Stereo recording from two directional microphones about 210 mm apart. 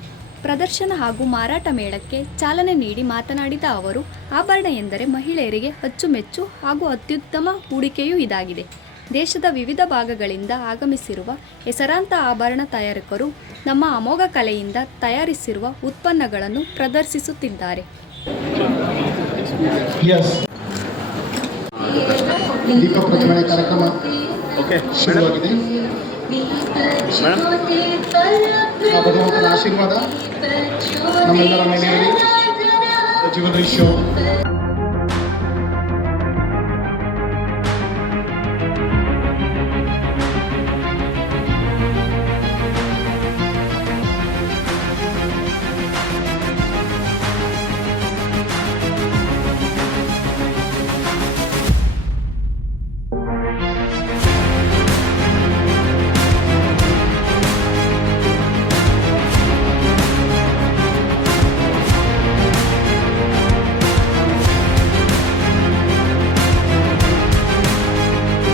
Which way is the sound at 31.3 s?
45° left (ahead or behind).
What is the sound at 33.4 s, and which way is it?
Speech, 45° left (ahead or behind).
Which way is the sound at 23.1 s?
40° left (ahead or behind).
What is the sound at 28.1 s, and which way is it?
Speech, 45° left (ahead or behind).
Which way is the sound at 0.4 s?
55° left (ahead or behind).